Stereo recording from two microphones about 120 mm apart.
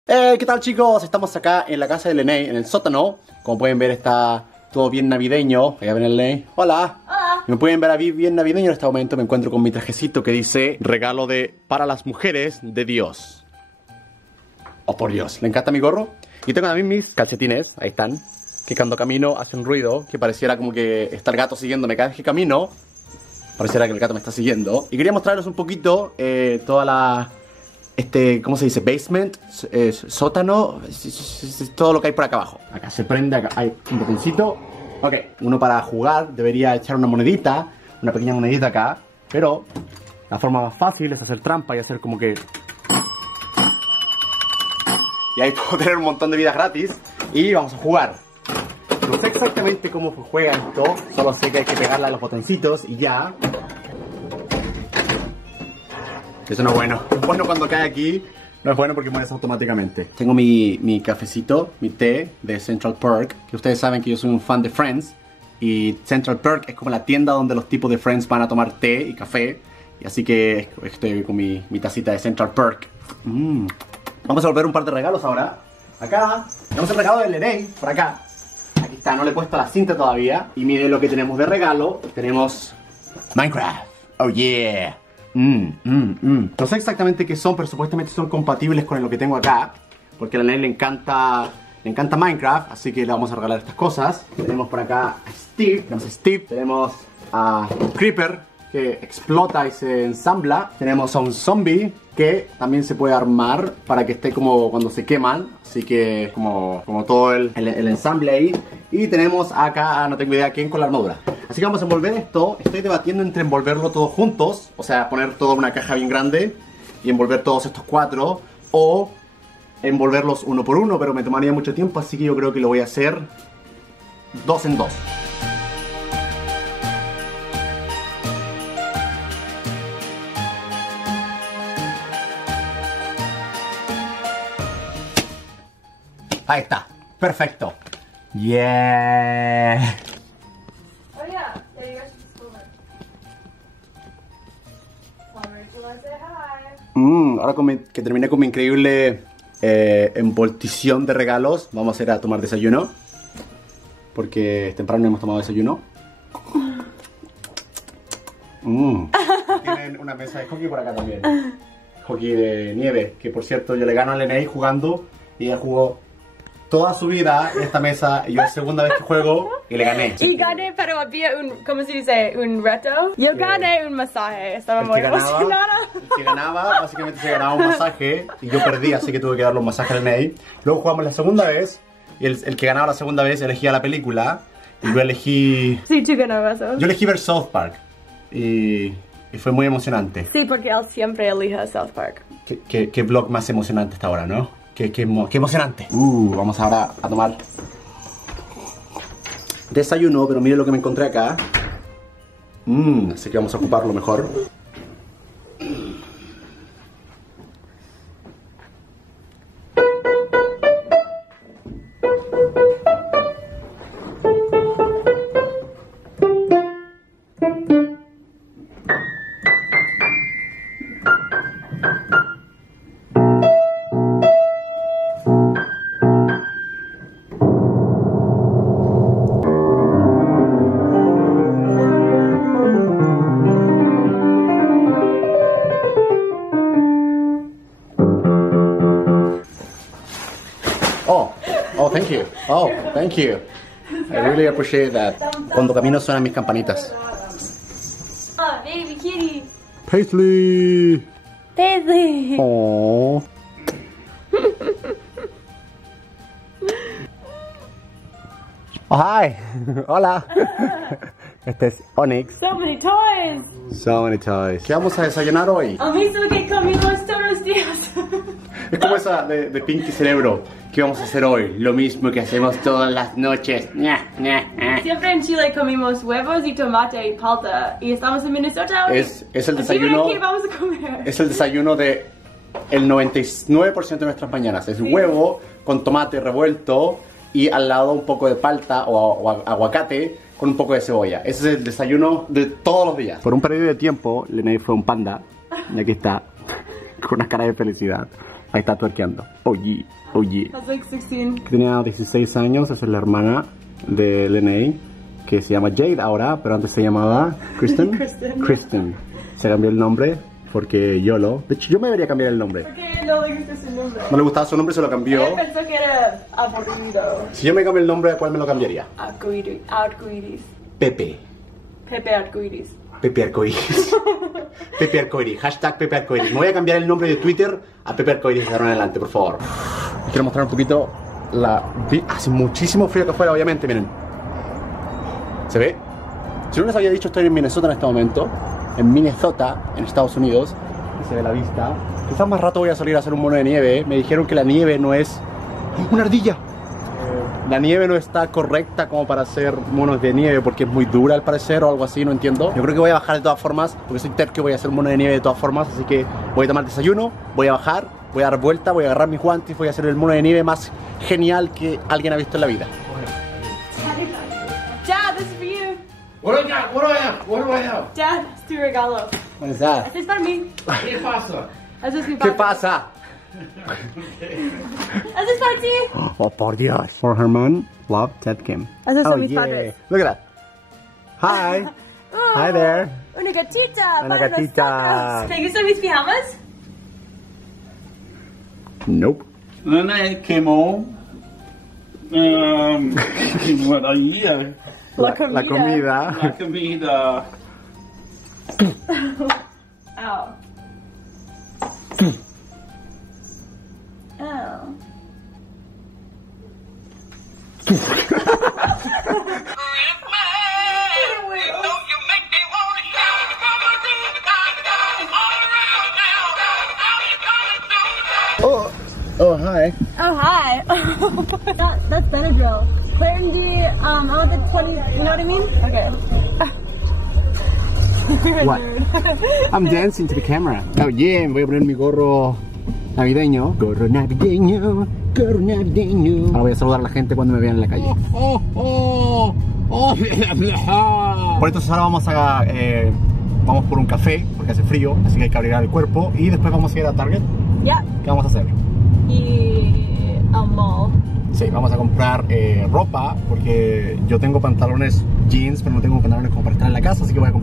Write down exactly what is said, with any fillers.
Eh, ¿qué tal, chicos? Estamos acá en la casa de Leney, en el sótano. Como pueden ver, está todo bien navideño. Voy a ver a Leney. Hola. Hola. Me pueden ver a mí bien navideño. En este momento me encuentro con mi trajecito que dice regalo de para las mujeres de Dios. Oh, por Dios. ¿Le encanta mi gorro? Y tengo también mis calcetines. Ahí están. Que cuando camino hacen ruido. Que pareciera como que está el gato siguiéndome cada vez que camino. Pareciera que el gato me está siguiendo. Y quería mostrarles un poquito eh, toda la... Este, ¿cómo se dice? Basement, eh, sótano, es, es, es, es todo lo que hay por acá abajo. Acá se prende, acá hay un botoncito. Ok, uno para jugar debería echar una monedita, una pequeña monedita acá. Pero la forma más fácil es hacer trampa y hacer como que... Y ahí puedo tener un montón de vidas gratis. Y vamos a jugar. No sé exactamente cómo juega esto, solo sé que hay que pegarle a los botoncitos y ya. Eso no es bueno. Es bueno cuando cae aquí. No es bueno porque mueres automáticamente. Tengo mi, mi cafecito, mi té de Central Perk. Que ustedes saben que yo soy un fan de Friends. Y Central Perk es como la tienda donde los tipos de Friends van a tomar té y café. Y así que estoy con mi, mi tacita de Central Perk. Mm. Vamos a volver un par de regalos ahora. Acá tenemos el regalo de Leney, por acá. Aquí está, no le he puesto la cinta todavía. Y miren lo que tenemos de regalo. Tenemos Minecraft. Oh yeah. Mm, mm, mm. No sé exactamente qué son, pero supuestamente son compatibles con lo que tengo acá. Porque a la Leney le encanta, le encanta Minecraft, así que le vamos a regalar estas cosas. Tenemos por acá a Steve, tenemos a Steve. Tenemos a Creeper, que explota y se ensambla. Tenemos a un zombie que también se puede armar para que esté como cuando se queman. Así que como, como todo el, el, el ensamble ahí. Y tenemos acá, no tengo idea quién, con la armadura. Así que vamos a envolver esto. Estoy debatiendo entre envolverlo todo juntos, o sea, poner todo en una caja bien grande y envolver todos estos cuatro, o envolverlos uno por uno, pero me tomaría mucho tiempo, así que yo creo que lo voy a hacer dos en dos. Ahí está, perfecto. Yeah. Oh yeah, yeah, you guys should spoon it. Mmm, ahora con mi, que terminé con mi increíble eh, envoltición de regalos, vamos a ir a tomar desayuno. Porque temprano hemos tomado desayuno. Mmm. Tienen una mesa de hockey por acá también. Hockey de nieve, que por cierto yo le gano a Leney jugando y ella jugó toda su vida en esta mesa y yo es la segunda vez que juego y le gané. Y gané, pero había un, ¿cómo se dice? Un reto. Yo gané un masaje, estaba muy emocionada. El que ganaba, básicamente se ganaba un masaje y yo perdí, así que tuve que darle un masaje a Leney. Luego jugamos la segunda vez y el, el que ganaba la segunda vez elegía la película y yo elegí... Sí, tú ganabas. Yo elegí ver South Park y, y fue muy emocionante. Sí, porque él siempre elige South Park. ¿Qué, qué, qué vlog más emocionante hasta ahora, no? Qué, qué, qué emocionante. Uh, vamos ahora a tomar desayuno, pero miren lo que me encontré acá. Mmm, así que vamos a ocuparlo mejor. Oh, oh, thank you. Oh, thank you. I really appreciate that. Cuando camino suenan mis campanitas. Oh, baby kitty. Paisley. Paisley. Oh. Oh, hi. Hola. Este es Onyx. So many toys. So many toys. ¿Qué vamos a desayunar hoy? Lo mismo que comimos todos los días. Es como esa de, de Pinky Cerebro. ¿Qué vamos a hacer hoy? Lo mismo que hacemos todas las noches. Siempre en Chile comimos huevos y tomate y palta. Y estamos en Minnesota hoy. Es, es el desayuno. ¿Qué vamos a comer? Es el desayuno de el noventa y nueve por ciento de nuestras mañanas. Es sí. Huevo con tomate revuelto y al lado un poco de palta o, o aguacate con un poco de cebolla. Ese es el desayuno de todos los días. Por un periodo de tiempo, Leney fue un panda. Y aquí está, con una cara de felicidad. Ahí está tuerqueando. Oye, oye. Tenía dieciséis años, esa es la hermana de Leney, que se llama Jade ahora, pero antes se llamaba Kristen. Kristen. Kristen. Se cambió el nombre porque YOLO. De hecho, yo me debería cambiar el nombre. ¿Por qué no le gusta su nombre? No le gustaba su nombre, se lo cambió. Él pensó que era aburrido. Si yo me cambio el nombre, ¿a cuál me lo cambiaría? Arcoiris. Arcoiris. Pepe. Pepe Arcoiris. Pepe Arcoiris. Pepe Arcoiris. Hashtag Pepe Arcoiris. Me voy a cambiar el nombre de Twitter a Pepe Arcoiris de ahora en adelante, por favor. Quiero mostrar un poquito la... Hace muchísimo frío acá afuera, obviamente, miren. ¿Se ve? Si no les había dicho, estoy en Minnesota en este momento. En Minnesota, en Estados Unidos. Y se ve la vista. Quizás más rato voy a salir a hacer un mono de nieve. Me dijeron que la nieve no es... ¡Una ardilla! La nieve no está correcta como para hacer monos de nieve porque es muy dura al parecer o algo así, no entiendo. Yo creo que voy a bajar de todas formas porque soy terco, voy a hacer un mono de nieve de todas formas. Así que voy a tomar desayuno, voy a bajar, voy a dar vuelta, voy a agarrar mis guantes y voy a hacer el mono de nieve más genial que alguien ha visto en la vida. Dad, this is for you. What do I got? What do I have? What do I have? Dad, es tu regalo. What is that? Este es para mí. ¿Qué pasa? Eso es mi padre. ¿Qué pasa? Okay. Eso es para ti. Oh, por Dios. For Herman, love, Ted Kim. Esos son oh, mis yeah. padres. Look at that. Hi. Oh, hi there. Una gatita. Una para gatita. ¿Te gustan mis pijamas? Nope. Leney came home. Um, what a year. La, la comida. La comida. Ow. Oh. Oh, oh hi. Oh hi. that, that's Benadryl. Claritin D. Um, I want the twenty. You know what I mean? Okay. You're a what? Nerd. I'm dancing to the camera. Oh yeah, voy a poner mi gorro navideño. Gorro navideño, gorro navideño. Ahora voy a saludar a la gente cuando me vean en la calle. Oh, oh, oh, oh. Por entonces ahora vamos a eh, vamos por un café porque hace frío, así que hay que abrigar el cuerpo y después vamos a ir a Target. Ya. Yeah. ¿Qué vamos a hacer? Y al mall. Sí, vamos a comprar eh, ropa porque yo tengo pantalones jeans, pero no tengo pantalones como para estar en la casa, así que voy a comprar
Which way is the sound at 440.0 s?
15° left (ahead or behind).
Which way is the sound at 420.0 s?
15° right (ahead or behind).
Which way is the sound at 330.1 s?
10° left (ahead or behind).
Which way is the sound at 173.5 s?
10° left (ahead or behind).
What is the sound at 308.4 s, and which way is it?
Speech, 15° left (ahead or behind).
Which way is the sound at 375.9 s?
25° left (ahead or behind).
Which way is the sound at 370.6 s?
15° left (ahead or behind).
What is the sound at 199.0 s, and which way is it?
Speech, 15° left (ahead or behind).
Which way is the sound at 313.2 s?
15° right (ahead or behind).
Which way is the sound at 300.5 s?
15° right (ahead or behind).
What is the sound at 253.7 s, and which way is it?
Music, 5° left (ahead or behind).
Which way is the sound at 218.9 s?
15° right (ahead or behind).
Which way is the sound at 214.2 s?
20° right (ahead or behind).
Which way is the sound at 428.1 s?
20° right (ahead or behind).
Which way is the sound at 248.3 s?
15° right (ahead or behind).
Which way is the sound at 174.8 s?
25° right (ahead or behind).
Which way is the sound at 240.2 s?
15° left (ahead or behind).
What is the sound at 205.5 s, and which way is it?
Cough, 15° left (ahead or behind).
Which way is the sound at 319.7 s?
15° left (ahead or behind).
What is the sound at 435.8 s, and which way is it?
Speech, 10° left (ahead or behind).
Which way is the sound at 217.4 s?
15° right (ahead or behind).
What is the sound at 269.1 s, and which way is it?
Speech, 5° left (ahead or behind).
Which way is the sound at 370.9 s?
15° right (ahead or behind).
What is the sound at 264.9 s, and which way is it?
Speech, 5° right (ahead or behind).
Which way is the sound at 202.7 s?
10° left (ahead or behind).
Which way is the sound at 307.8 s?
20° right (ahead or behind).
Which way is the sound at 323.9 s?
20° left (ahead or behind).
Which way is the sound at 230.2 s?
20° left (ahead or behind).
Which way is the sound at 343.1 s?
10° left (ahead or behind).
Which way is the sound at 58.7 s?
20° right (ahead or behind).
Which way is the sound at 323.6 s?
30° left (ahead or behind).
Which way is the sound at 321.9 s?
20° left (ahead or behind).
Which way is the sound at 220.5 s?
15° right (ahead or behind).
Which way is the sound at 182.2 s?
Centre (ahead or behind).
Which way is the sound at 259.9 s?
5° left (ahead or behind).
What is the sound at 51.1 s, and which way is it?
Speech, 20° right (ahead or behind).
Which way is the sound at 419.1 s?
15° right (ahead or behind).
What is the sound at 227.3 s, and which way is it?
Gong, 15° right (ahead or behind).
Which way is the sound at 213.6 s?
20° left (ahead or behind).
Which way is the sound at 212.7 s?
15° right (ahead or behind).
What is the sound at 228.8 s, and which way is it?
Music, 15° right (ahead or behind).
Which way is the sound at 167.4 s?
15° left (ahead or behind).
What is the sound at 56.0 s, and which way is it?
Speech, 15° left (ahead or behind).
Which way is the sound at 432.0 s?
25° left (ahead or behind).